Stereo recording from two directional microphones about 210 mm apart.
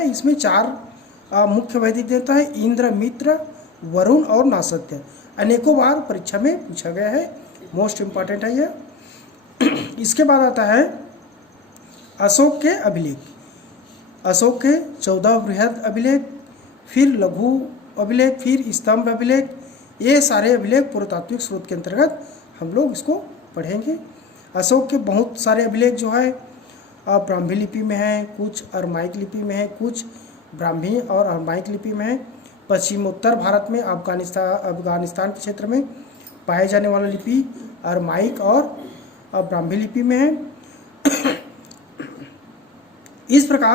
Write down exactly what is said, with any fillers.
इसमें चार मुख्य वैदिक देवता है, इंद्र, मित्र, वरुण और नासत्य। अनेकों बार परीक्षा में पूछा गया है, मोस्ट इम्पॉर्टेंट है यह। इसके बाद आता है अशोक के अभिलेख। अशोक के चौदह बृहद अभिलेख, फिर लघु अभिलेख, फिर स्तंभ अभिलेख, ये सारे अभिलेख पुरातात्विक स्रोत के अंतर्गत हम लोग इसको पढ़ेंगे। अशोक के बहुत सारे अभिलेख जो है ब्राह्मी लिपि में है, कुछ अरमाइक लिपि में है, कुछ ब्राह्मी और अरमाइक लिपि में है। पश्चिमोत्तर भारत में अफगानिस्तान अफगानिस्तान के क्षेत्र में पाए जाने वाला लिपि अरमाइक और ब्राह्मी लिपि में है। इस प्रकार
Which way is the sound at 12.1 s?
55° left (ahead or behind).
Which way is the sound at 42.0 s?
55° left (ahead or behind).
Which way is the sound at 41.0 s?
55° left (ahead or behind).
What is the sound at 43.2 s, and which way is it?
Speech, 55° left (ahead or behind).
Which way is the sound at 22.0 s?
55° left (ahead or behind).